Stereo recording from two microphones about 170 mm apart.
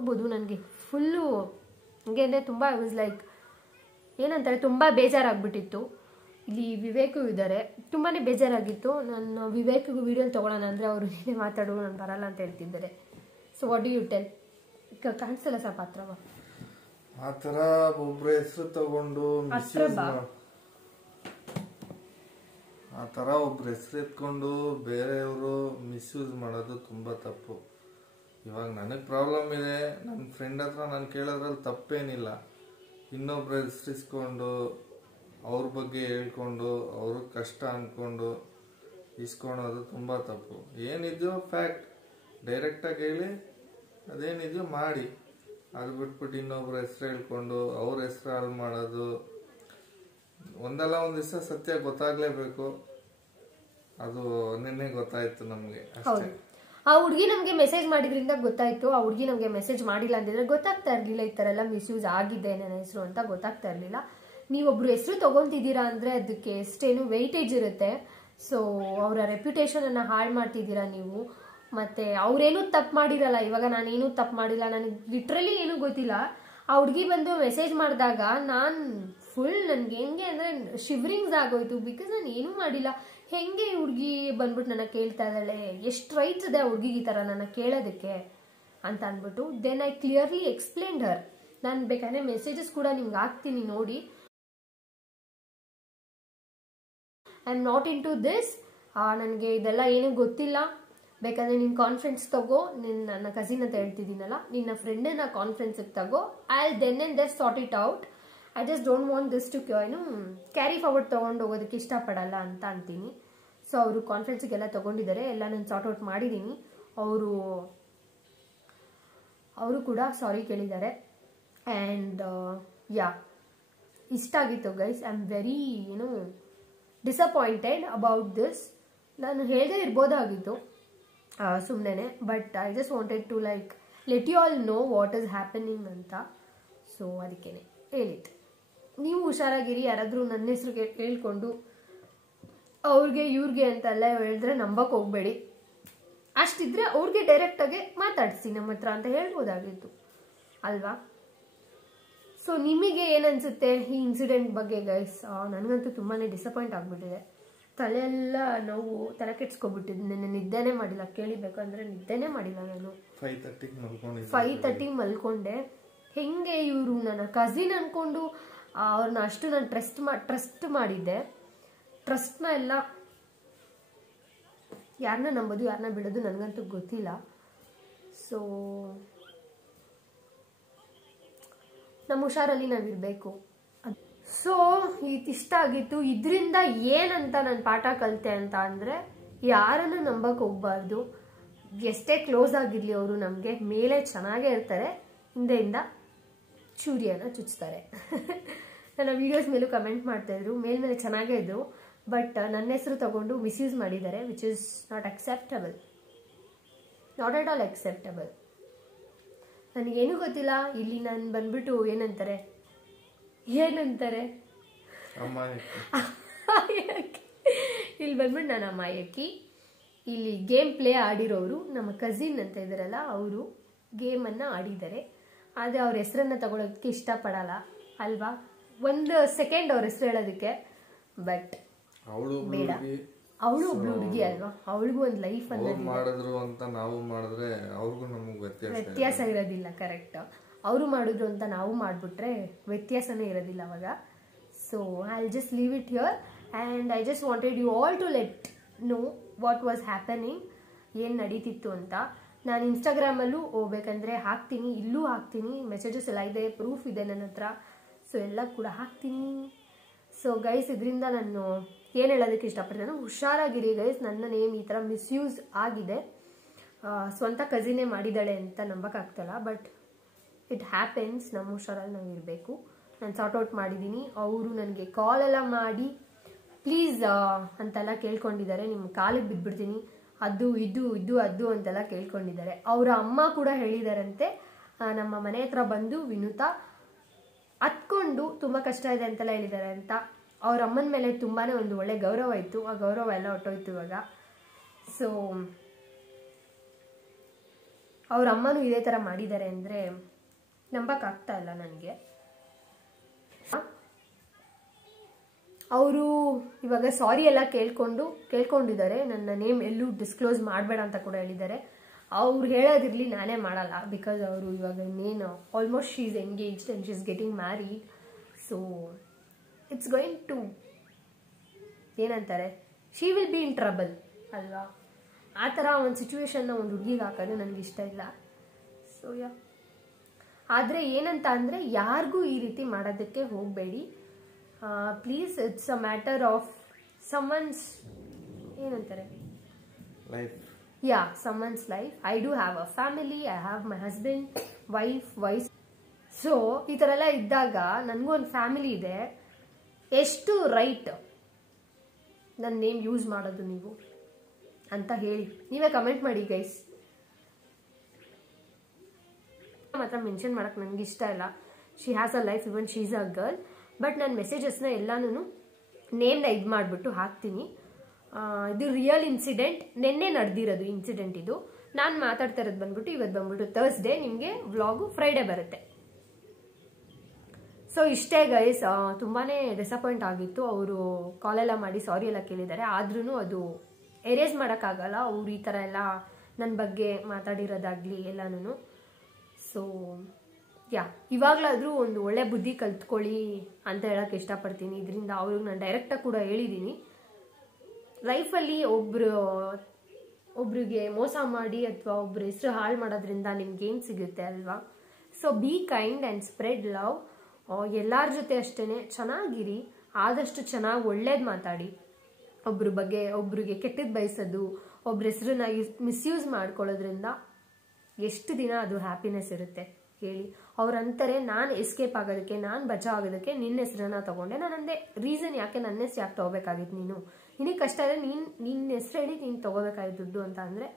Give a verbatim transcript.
ಬೋದು ನನಗೆ ಫುಲ್ಲು ಹಂಗೆ ಅಂದರೆ ತುಂಬ ಐ ವಾಸ್ ಲೈಕ್ ಏನಂತಾರೆ ತುಂಬ ಬೇಜಾರಾಗ್ಬಿಟ್ಟಿತ್ತು. ಇಲ್ಲಿ ವಿವೇಕು ಇದ್ದಾರೆ, ತುಂಬಾ ಬೇಜಾರಾಗಿತ್ತು. ನಾನು ವಿವೇಕಿಗೂ ವೀಡಿಯೋ ತೊಗೊಳ್ಳೋಣ ಅಂದರೆ ಅವರು ನೀನೇ ಮಾತಾಡು ನಾನು ಬರಲ್ಲ ಅಂತ ಹೇಳ್ತಿದ್ದಾರೆ. So what do you tell? ಕಾಣಿಸಲ್ಲ ಸರ್ ಪಾತ್ರವ ಆ ಥರ ಒಬ್ಬರ ಹೆಸರು ತಗೊಂಡು ಆ ಥರ ಒಬ್ರ ಹೆಸರು ಎತ್ಕೊಂಡು ಬೇರೆಯವರು ಮಿಸ್ಯೂಸ್ ಮಾಡೋದು ತುಂಬ ತಪ್ಪು. ಇವಾಗ ನನಗೆ ಪ್ರಾಬ್ಲಮ್ ಇದೆ, ನನ್ನ ಫ್ರೆಂಡ್ ಹತ್ರ ನಾನು ಕೇಳೋದ್ರಲ್ಲಿ ತಪ್ಪೇನಿಲ್ಲ. ಇನ್ನೊಬ್ರ ಹೆಸರಿಸ್ಕೊಂಡು ಅವ್ರ ಬಗ್ಗೆ ಹೇಳ್ಕೊಂಡು ಅವ್ರಿಗೆ ಕಷ್ಟ ಅಂದ್ಕೊಂಡು ಇಸ್ಕೊಳೋದು ತುಂಬ ತಪ್ಪು. ಏನಿದೆಯೋ ಫ್ಯಾಕ್ಟ್ ಡೈರೆಕ್ಟಾಗಿ ಹೇಳಿ, ಅದೇನಿದೆಯೋ ಮಾಡಿ. ಅದು ಬಿಟ್ಬಿಟ್ಟು ಇನ್ನೊಬ್ರ ಹೆಸರು ಹೇಳ್ಕೊಂಡು ಅವ್ರ ಹೆಸರು ಹಾಳು ಮಾಡೋದು ಒಂದಲ್ಲ ಒಂದು ದಿವಸ ಸತ್ಯ ಗೊತ್ತಾಗ್ಲೇಬೇಕು. ಅದು ನಿನ್ನೆ ಗೊತ್ತಾಯ್ತು ನಮ್ಗೆ ಅಷ್ಟೇ. ಆ ಹುಡುಗಿ ನಮ್ಗೆ ಮೆಸೇಜ್ ಮಾಡಿದ್ರಿಂದ ಗೊತ್ತಾಯ್ತು. ಆ ಹುಡುಗಿ ನಮ್ಗೆ ಮೆಸೇಜ್ ಮಾಡಿಲ್ಲ ಅಂದಿದ್ರೆ ಗೊತ್ತಾಗ್ತಾ ಇರ್ಲಿಲ್ಲ ಈ ತರ ಎಲ್ಲ ಮಿಸ್ಯೂಸ್ ಆಗಿದೆ ನನ್ನ ಹೆಸರು ಅಂತ ಗೊತ್ತಾಗ್ತಾ ಇರ್ಲಿಲ್ಲ. ನೀವೊಬ್ರು ಹೆಸರು ತಗೊಂತಿದ್ದೀರಾ ಅಂದ್ರೆ ಅದಕ್ಕೆ ಎಷ್ಟೇನು ವೆಯ್ಟೇಜ್ ಇರುತ್ತೆ. ಸೊ ಅವರ ರೆಪ್ಯುಟೇಷನ್ ಅನ್ನ ಹಾಳು ಮಾಡ್ತಿದ್ದೀರಾ ನೀವು. ಮತ್ತೆ ಅವ್ರೇನು ತಪ್ಪು ಮಾಡಿರಲ್ಲ. ಇವಾಗ ನಾನೇನು ತಪ್ಪು ಮಾಡಿಲ್ಲ, ನನಗೆ ಲಿಟ್ರಲಿ ಏನು ಗೊತ್ತಿಲ್ಲ. ಆ ಹುಡುಗಿ ಬಂದು ಮೆಸೇಜ್ ಮಾಡಿದಾಗ ನಾನು ಫುಲ್ ನನ್ಗೆ ಹೆಂಗೆ ಅಂದ್ರೆ ಶಿವರಿಂಗ್ಸ್ ಆಗೋಯ್ತು. ಬಿಕಾಸ್ ನಾನು ಏನೂ ಮಾಡಿಲ್ಲ. ಹೆಂಗೆ ಹುಡುಗಿ ಬಂದ್ಬಿಟ್ಟು ನನ್ನ ಕೇಳ್ತಾ ಇದ್ದಾಳೆ, ಎಷ್ಟು ರೈಟ್ಸ್ ಇದೆ ಆ ಹುಡುಗಿಗೆ ಈ ಥರ ನನ್ನ ಕೇಳೋದಕ್ಕೆ ಅಂತ ಅಂದ್ಬಿಟ್ಟು. ದೆನ್ ಐ ಕ್ಲಿಯರ್ಲಿ ಎಕ್ಸ್ಪ್ಲೇನ್ಡ್ ಹರ್. ನಾನು ಬೇಕಾದ್ರೆ ಮೆಸೇಜಸ್ ಕೂಡ ನಿಮ್ಗೆ ಹಾಕ್ತೀನಿ ನೋಡಿ. I am not in to this. ನನಗೆ ಇದೆಲ್ಲ ಏನೂ ಗೊತ್ತಿಲ್ಲ. ಬೇಕಾದ್ರೆ ನಿನ್ನ ಕಾನ್ಫರೆನ್ಸ್ ತಗೋ, ನಿನ್ನ ನನ್ನ ಕಸಿನ್ ಅಂತ ಹೇಳ್ತಿದ್ದೀನಲ್ಲ, ನಿನ್ನ ಫ್ರೆಂಡನ್ನ ಕಾನ್ಫರೆನ್ಸಿಗೆ ತಗೋ. I then and then sort it out. I just don't want this to ಏನು ಕ್ಯಾರಿ ಫಾರ್ವರ್ಡ್ ತೊಗೊಂಡು ಹೋಗೋದಕ್ಕೆ ಇಷ್ಟಪಡಲ್ಲ ಅಂತ ಅಂತೀನಿ. ಸೊ ಅವರು ಕಾನ್ಫರೆನ್ಸಿಗೆಲ್ಲ ತೊಗೊಂಡಿದ್ದಾರೆ, ಎಲ್ಲ ನಾನು ಸಾರ್ಟ್ ಔಟ್ ಮಾಡಿದ್ದೀನಿ. ಅವರು ಅವರು ಕೂಡ ಸಾರಿ ಕೇಳಿದ್ದಾರೆ. ಆ್ಯಂಡ್ ಯಾ ಇಷ್ಟ ಆಗಿತ್ತು ಗೈಸ್. ಐ ಆಮ್ ವೆರಿ ಏನು ಡಿಸಪಾಯಿಂಟೆಡ್ ಅಬೌಟ್ ದಿಸ್. ನಾನು ಹೇಳದೇ ಇರ್ಬೋದಾಗಿತ್ತು ಸುಮ್ಮನೆ, but I just wanted to like let you all know what is happening ಅಂತ. ಸೊ ಅದಕ್ಕೇನೆ ಹೇಳಿತ್ತು. ನೀವು ಹುಷಾರಾಗಿರಿ. ಯಾರಾದರೂ ನನ್ನ ಹೆಸರಿಗೆ ಹೇಳ್ಕೊಂಡು ಅವ್ರಿಗೆ ಇವ್ರಿಗೆ ಅಂತೆಲ್ಲ ಹೇಳಿದ್ರೆ ನಂಬಕ್ಕೆ ಹೋಗ್ಬೇಡಿ. ಅಷ್ಟಿದ್ರೆ ಅವ್ರಿಗೆ ಡೈರೆಕ್ಟಾಗಿ ಮಾತಾಡಿಸಿ ನಮ್ಮ ಹತ್ರ ಅಂತ ಹೇಳ್ಬೋದಾಗಿತ್ತು ಅಲ್ವಾ. ಸೊ ನಿಮಗೆ ಏನನ್ಸುತ್ತೆ ಈ ಇನ್ಸಿಡೆಂಟ್ ಬಗ್ಗೆ ಗೈಸ್? ನನಗಂತೂ ತುಂಬಾ ಡಿಸಪಾಯಿಂಟ್ ಆಗಿಬಿಟ್ಟಿದೆ. ತಲೆಯೆಲ್ಲ ನೋವು, ತಲೆ ಕೆಡ್ಸ್ಕೊಬಿಟ್ಟಿದ್ದು. ನೆನ್ನೆ ನಿದ್ದೆನೇ ಮಾಡಿಲ್ಲ. ಕೇಳಿಬೇಕಂದ್ರೆ ನಿದ್ದೆನೇ ಮಾಡಿಲ್ಲ ನಾನು. ಫೈವ್ ತರ್ಟಿಗೆ ಮಲ್ಕೊಂಡೆ ಫೈವ್ ತರ್ಟಿಗೆ ಮಲ್ಕೊಂಡೆ ಹೆಂಗೆ ಇವರು ನನ್ನ ಕಸಿನ್ ಅಂದ್ಕೊಂಡು ಅವ್ರನ್ನ ಅಷ್ಟು ನಾನು ಟ್ರಸ್ಟ್ ಮಾ ಟ್ರಸ್ಟ್ ಮಾಡಿದ್ದೆ. ಟ್ರಸ್ಟ್ನ ಎಲ್ಲ ಯಾರನ್ನ ನಂಬೋದು ಯಾರನ್ನ ಬಿಡೋದು ನನಗಂತೂ ಗೊತ್ತಿಲ್ಲ. ಸೊ ನಮ್ಮ ಹುಷಾರಲ್ಲಿ ನಾವಿರಬೇಕು. ಸೊ ಇಷ್ಟ ಆಗಿತ್ತು. ಇದರಿಂದ ಏನಂತ ನಾನು ಪಾಠ ಕಲಿತೆ ಅಂತ ಅಂದರೆ, ಯಾರನ್ನು ನಂಬಕ್ಕೆ ಹೋಗ್ಬಾರ್ದು. ಎಷ್ಟೇ ಕ್ಲೋಸ್ ಆಗಿರಲಿ ಅವರು ನಮಗೆ ಮೇಲೆ ಚೆನ್ನಾಗೇ ಇರ್ತಾರೆ, ಹಿಂದೆಯಿಂದ ಚೂರಿಯನ್ನು ಚುಚ್ತಾರೆ. ನನ್ನ ವೀಡಿಯೋಸ್ ಮೇಲೂ ಕಮೆಂಟ್ ಮಾಡ್ತಾಯಿದ್ರು, ಮೇಲ್ಮೇಲೆ ಚೆನ್ನಾಗೇ ಇದ್ರು, ಬಟ್ ನನ್ನ ಹೆಸರು ತಗೊಂಡು ಮಿಸ್ಯೂಸ್ ಮಾಡಿದ್ದಾರೆ. Which is not acceptable, not at all acceptable. ನನಗೇನು ಗೊತ್ತಿಲ್ಲ. ಇಲ್ಲಿ ನಾನು ಬಂದ್ಬಿಟ್ಟು ಏನಂತಾರೆ ಏನಂತಾರೆ ಇಲ್ಲಿ ಬಂದ್ಬಿಟ್ಟು ನಾನು ಅಮಾಯಕಿ. ಇಲ್ಲಿ ಗೇಮ್ ಪ್ಲೇ ಆಡಿರೋರು ನಮ್ಮ ಕಸಿನ್ ಅಂತ ಇದ್ದಾರಲ್ಲ, ಅವರು ಗೇಮನ್ನು ಆಡಿದ್ದಾರೆ. ಆದರೆ ಅವ್ರ ಹೆಸರನ್ನು ತಗೊಳ್ಳೋದಕ್ಕೆ ಇಷ್ಟಪಡಲ್ಲ ಅಲ್ವಾ, ಒಂದು ಸೆಕೆಂಡ್ ಅವ್ರ ಹೆಸರು ಹೇಳೋದಕ್ಕೆ. ಬಟ್ ಬೇಡ, ಅವಳು ಒಬ್ಳು ಹುಡುಗಿ ಅಲ್ವಾ, ಅವಳಿಗೂ ಒಂದು ಲೈಫ್ ಅನ್ನೋದು ಮಾಡಿದ್ರು ಅಂತ ನಾವು ಮಾಡಿದ್ರೆ ಅವ್ರಿಗೂ ನಮಗೆ ವ್ಯತ್ಯಾಸ ವ್ಯತ್ಯಾಸ ಇರೋದಿಲ್ಲ. ಕರೆಕ್ಟ್, ಅವರು ಮಾಡಿದ್ರು ಅಂತ ನಾವು ಮಾಡಿಬಿಟ್ರೆ ವ್ಯತ್ಯಾಸನೇ ಇರೋದಿಲ್ಲ ಅವಾಗ. So I will just leave it here and I just wanted you all to let know what was happening, ಏನು ನಡೀತಿತ್ತು ಅಂತ. ನಾನು ಇನ್ಸ್ಟಾಗ್ರಾಮಲ್ಲೂ ಹೋಗ್ಬೇಕಂದ್ರೆ ಹಾಕ್ತೀನಿ, ಇಲ್ಲೂ ಹಾಕ್ತೀನಿ, ಮೆಸೇಜಸ್ ಎಲ್ಲ ಇದೆ, ಪ್ರೂಫ್ ಇದೆ ನನ್ನ ಹತ್ರ. ಸೊ ಎಲ್ಲ ಕೂಡ ಹಾಕ್ತೀನಿ. ಸೊ ಗೈಸ್, ಇದರಿಂದ ನಾನು ಏನು ಹೇಳೋದಕ್ಕೆ ಇಷ್ಟಪಡ್ತೀನಿ, ನಾನು ಹುಷಾರಾಗಿರಿ ಗೈಸ್. ನನ್ನ ನೇಮ್ ಈ ಥರ ಮಿಸ್ಯೂಸ್ ಆಗಿದೆ. ಸ್ವಂತ ಕಸಿನೇ ಮಾಡಿದ್ದಾಳೆ ಅಂತ ನಂಬಕ್ಕಾಗ್ತಲ್ಲ, ಬಟ್ ಇಟ್ ಹ್ಯಾಪೆನ್ಸ್. ನಮ್ಮ ಹುಷಾರಲ್ಲಿ ನಾವು ಇರಬೇಕು. ನಾನು ಸಾರ್ಟ್ ಔಟ್ ಮಾಡಿದ್ದೀನಿ. ಅವರು ನನಗೆ ಕಾಲೆಲ್ಲ ಮಾಡಿ ಪ್ಲೀಸ್ ಅಂತೆಲ್ಲ ಕೇಳ್ಕೊಂಡಿದ್ದಾರೆ, ನಿಮ್ಮ ಕಾಲಿಗೆ ಬಿದ್ದುಬಿಡ್ತೀನಿ, ಅದು ಇದು ಇದು ಅದು ಅಂತೆಲ್ಲ ಕೇಳ್ಕೊಂಡಿದ್ದಾರೆ. ಅವರ ಅಮ್ಮ ಕೂಡ ಹೇಳಿದಾರಂತೆ, ನಮ್ಮ ಮನೆ ಹತ್ರ ಬಂದು ವಿನುತಾ ಹತ್ಕೊಂಡು ತುಂಬ ಕಷ್ಟ ಇದೆ ಅಂತೆಲ್ಲ ಹೇಳಿದ್ದಾರೆ ಅಂತ. ಅವ್ರ ಅಮ್ಮನ ಮೇಲೆ ತುಂಬಾ ಒಂದು ಒಳ್ಳೆ ಗೌರವ ಇತ್ತು, ಆ ಗೌರವ ಎಲ್ಲ ಹೊಟ್ಟೋಯ್ತು ಇವಾಗ. ಸೊ ಅವ್ರ ಅಮ್ಮನೂ ಇದೇ ಥರ ಮಾಡಿದ್ದಾರೆ ಅಂದರೆ ನಂಬಕ್ಕಾಗ್ತಾ ಇಲ್ಲ ನನಗೆ. ಅವರು ಇವಾಗ ಸಾರಿ ಎಲ್ಲ ಕೇಳ್ಕೊಂಡು ಕೇಳ್ಕೊಂಡಿದ್ದಾರೆ, ನನ್ನ ನೇಮ್ ಎಲ್ಲೂ ಡಿಸ್ಕ್ಲೋಸ್ ಮಾಡಬೇಡ ಅಂತ ಕೂಡ ಹೇಳಿದ್ದಾರೆ. ಅವ್ರು ಹೇಳೋದಿರಲಿ, ನಾನೇ ಮಾಡಲ್ಲ. ಬಿಕಾಸ್ ಅವರು ಇವಾಗ ಇನ್ನೇನು almost she is engaged and she is getting married. So it's going to ಏನಂತಾರೆ, she will be in trouble ಅಲ್ವಾ. ಆ ಥರ ಒಂದು ಸಿಚುವೇಶನ್ನ ಒಂದು ಹುಡುಗಿಗೆ ಹಾಕೋದು ನನಗೆ ಇಷ್ಟ ಇಲ್ಲ. ಸೊ ಯಾ ಆದರೆ ಏನಂತ ಅಂದರೆ, ಯಾರಿಗೂ ಈ ರೀತಿ ಮಾಡೋದಕ್ಕೆ ಹೋಗಬೇಡಿ please. It's a matter of summons ಏನಂತಾರೆ life. Yeah, summons life. I do have a family, I have my husband, wife, wife. So ಈ ಥರ ಎಲ್ಲ ಇದ್ದಾಗ ನನಗೂ ಒಂದು ಫ್ಯಾಮಿಲಿ ಇದೆ. ಎಷ್ಟು ರೈಟ್ ನನ್ನ ನೇಮ್ ಯೂಸ್ ಮಾಡೋದು ನೀವು ಅಂತ ಹೇಳಿ ನೀವೇ ಕಮೆಂಟ್ ಮಾಡಿ ಗೈಸ್. ಮಾತ್ರ ಮೆನ್ಷನ್ ಮಾಡೋಕ್ಕೆ ನನಗೆ ಇಷ್ಟ ಇಲ್ಲ. She has a life, even she is a girl. But ನಾನು ಮೆಸೇಜಸ್ನ ಎಲ್ಲನೂ ನೇಮ್ನ ಇದು ಮಾಡಿಬಿಟ್ಟು ಹಾಕ್ತೀನಿ. ಇದು ರಿಯಲ್ ಇನ್ಸಿಡೆಂಟ್, ನಿನ್ನೆ ನಡೆದಿರೋದು ಇನ್ಸಿಡೆಂಟ್ ಇದು. ನಾನು ಮಾತಾಡ್ತಾ ಇರೋದು ಬಂದ್ಬಿಟ್ಟು ಇವತ್ತು ಬಂದ್ಬಿಟ್ಟು ಥರ್ಸ್ಡೇ, ನಿಮಗೆ ವ್ಲಾಗು ಫ್ರೈಡೇ ಬರುತ್ತೆ. ಸೊ ಇಷ್ಟೇ ಗೈಸ್. ತುಂಬಾ ಡಿಸಪಾಯಿಂಟ್ ಆಗಿತ್ತು. ಅವರು ಕಾಲೆಲ್ಲ ಮಾಡಿ ಸಾರಿ ಎಲ್ಲ ಕೇಳಿದ್ದಾರೆ, ಆದ್ರೂ ಅದು ಎರೇಸ್ ಮಾಡೋಕ್ಕಾಗಲ್ಲ. ಅವ್ರು ಈ ಥರ ಎಲ್ಲ ನನ್ನ ಬಗ್ಗೆ ಮಾತಾಡಿರೋದಾಗಲಿ ಎಲ್ಲನೂ. ಸೊ ಯಾ, ಇವಾಗಲಾದರೂ ಒಂದು ಒಳ್ಳೆ ಬುದ್ಧಿ ಕಲ್ತ್ಕೊಳ್ಳಿ ಅಂತ ಹೇಳೋಕ್ಕೆ ಇಷ್ಟಪಡ್ತೀನಿ. ಇದರಿಂದ ಅವ್ರಿಗೆ ನಾನು ಡೈರೆಕ್ಟಾಗಿ ಕೂಡ ಹೇಳಿದ್ದೀನಿ, ಲೈಫಲ್ಲಿ ಒಬ್ಬರು ಒಬ್ರಿಗೆ ಮೋಸ ಮಾಡಿ ಅಥವಾ ಒಬ್ಬರ ಹೆಸರು ಹಾಳು ಮಾಡೋದ್ರಿಂದ ನಿಮ್ಗೇನು ಸಿಗುತ್ತೆ ಅಲ್ವಾ. So be kind and spread love. ಎಲ್ಲರ ಜೊತೆ ಅಷ್ಟೇ ಚೆನ್ನಾಗಿರಿ, ಆದಷ್ಟು ಚೆನ್ನಾಗಿ ಒಳ್ಳೇದು ಮಾತಾಡಿ. ಒಬ್ಬರ ಬಗ್ಗೆ ಒಬ್ರಿಗೆ ಕೆಟ್ಟದ್ದು ಬಯಸೋದು, ಒಬ್ಬರ ಹೆಸರನ್ನ ಮಿಸ್ಯೂಸ್ ಮಾಡ್ಕೊಳ್ಳೋದ್ರಿಂದ ಎಷ್ಟು ದಿನ ಅದು ಹ್ಯಾಪಿನೆಸ್ ಇರುತ್ತೆ ಹೇಳಿ. ಅವ್ರಂತಾರೆ ನಾನು ಎಸ್ಕೇಪ್ ಆಗೋದಕ್ಕೆ, ನಾನು ಬಚಾವ್ ಆಗೋದಕ್ಕೆ ನಿನ್ನ ಹೆಸರನ್ನ ತೊಗೊಂಡೆ. ನಾನು ಅಂದೆ, ರೀಸನ್ ಯಾಕೆ ನನ್ನ ಹೆಸರು ಯಾಕೆ ತೊಗೋಬೇಕಾಗಿತ್ತು, ನೀನು ನಿನಗೆ ಕಷ್ಟ ಇದೆ, ನೀನು ನಿನ್ನ ಹೆಸರು ಹೇಳಿ ನೀನು ತೊಗೋಬೇಕಾಗಿದ್ದು ದುಡ್ಡು ಅಂತ ಅಂದರೆ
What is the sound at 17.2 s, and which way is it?
Speech, 20° left (ahead or behind).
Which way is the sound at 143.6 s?
20° right (ahead or behind).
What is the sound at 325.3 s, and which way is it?
A woman's voice, 10° right (ahead or behind).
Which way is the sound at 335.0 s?
15° right (ahead or behind).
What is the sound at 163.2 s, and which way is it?
Speech, 20° left (ahead or behind).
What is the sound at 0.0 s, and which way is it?
A woman's voice, 5° right (ahead or behind).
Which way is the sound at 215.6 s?
10° right (ahead or behind).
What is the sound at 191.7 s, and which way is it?
A woman's voice, 15° right (ahead or behind).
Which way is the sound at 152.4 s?
20° right (ahead or behind).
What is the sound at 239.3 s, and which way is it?
A woman's voice, 15° right (ahead or behind).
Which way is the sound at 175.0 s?
15° right (ahead or behind).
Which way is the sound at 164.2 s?
20° right (ahead or behind).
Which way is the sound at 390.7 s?
10° right (ahead or behind).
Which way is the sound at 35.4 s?
20° left (ahead or behind).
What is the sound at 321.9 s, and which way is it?
A woman's voice, 15° right (ahead or behind).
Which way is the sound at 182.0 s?
20° right (ahead or behind).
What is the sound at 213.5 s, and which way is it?
A woman's voice, 10° right (ahead or behind).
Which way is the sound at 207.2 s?
15° right (ahead or behind).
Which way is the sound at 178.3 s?
15° right (ahead or behind).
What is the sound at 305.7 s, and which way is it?
A woman's voice, 15° right (ahead or behind).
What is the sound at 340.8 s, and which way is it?
A woman's voice, 15° right (ahead or behind).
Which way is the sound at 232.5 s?
15° right (ahead or behind).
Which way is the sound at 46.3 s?
20° left (ahead or behind).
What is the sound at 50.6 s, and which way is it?
Speech, 20° left (ahead or behind).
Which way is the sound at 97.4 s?
25° right (ahead or behind).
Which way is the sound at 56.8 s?
20° right (ahead or behind).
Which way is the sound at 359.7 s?
10° right (ahead or behind).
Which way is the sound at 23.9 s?
20° left (ahead or behind).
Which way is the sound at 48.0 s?
20° left (ahead or behind).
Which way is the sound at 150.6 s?
20° right (ahead or behind).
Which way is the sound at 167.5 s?
20° right (ahead or behind).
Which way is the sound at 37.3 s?
20° left (ahead or behind).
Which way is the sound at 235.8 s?
25° left (ahead or behind).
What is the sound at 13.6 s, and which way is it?
A woman's voice, 30° right (ahead or behind).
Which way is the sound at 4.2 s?
10° right (ahead or behind).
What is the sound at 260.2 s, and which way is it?
A woman's voice, 15° right (ahead or behind).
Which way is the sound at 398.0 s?
10° right (ahead or behind).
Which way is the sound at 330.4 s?
20° right (ahead or behind).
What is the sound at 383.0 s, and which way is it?
A woman's voice, 10° right (ahead or behind).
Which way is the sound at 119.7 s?
20° right (ahead or behind).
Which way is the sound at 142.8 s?
20° right (ahead or behind).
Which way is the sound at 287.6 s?
15° right (ahead or behind).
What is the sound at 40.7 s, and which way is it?
Speech, 20° left (ahead or behind).